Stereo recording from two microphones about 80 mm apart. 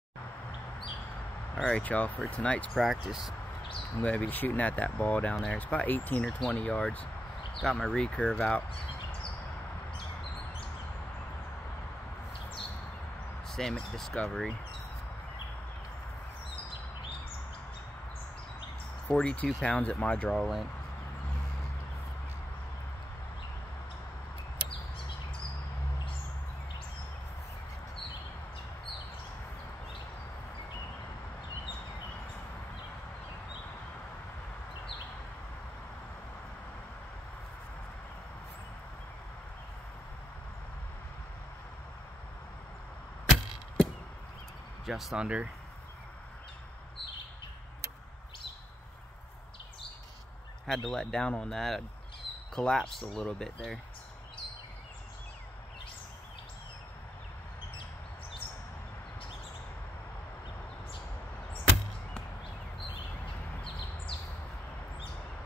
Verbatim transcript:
Alright y'all, for tonight's practice, I'm going to be shooting at that ball down there. It's about eighteen or twenty yards. Got my recurve out. Samick Discovery. forty-two pounds at my draw length. Just under. Had to let down on that. I collapsed a little bit there.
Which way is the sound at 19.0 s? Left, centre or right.
Centre.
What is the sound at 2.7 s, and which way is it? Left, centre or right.
Speech, centre.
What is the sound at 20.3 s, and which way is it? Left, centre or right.
Speech, centre.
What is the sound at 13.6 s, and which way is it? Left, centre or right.
Speech, centre.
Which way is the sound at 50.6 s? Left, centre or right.
Centre.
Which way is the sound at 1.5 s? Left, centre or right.
Centre.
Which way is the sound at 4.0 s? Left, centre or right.
Centre.